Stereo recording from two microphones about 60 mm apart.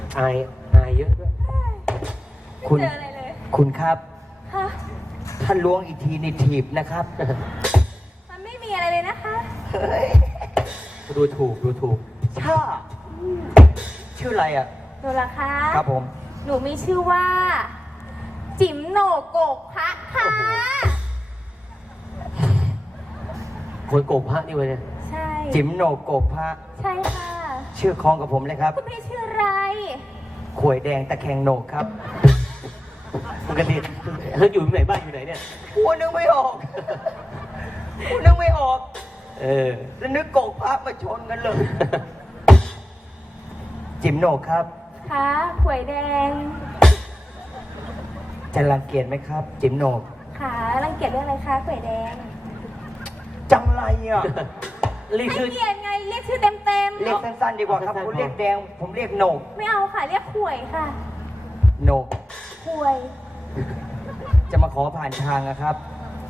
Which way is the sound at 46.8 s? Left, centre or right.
Centre.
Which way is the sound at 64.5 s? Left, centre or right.
Centre.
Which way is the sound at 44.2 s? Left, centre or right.
Centre.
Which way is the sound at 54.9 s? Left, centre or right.
Centre.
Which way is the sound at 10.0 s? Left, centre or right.
Centre.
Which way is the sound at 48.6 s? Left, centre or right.
Centre.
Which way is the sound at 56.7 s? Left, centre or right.
Centre.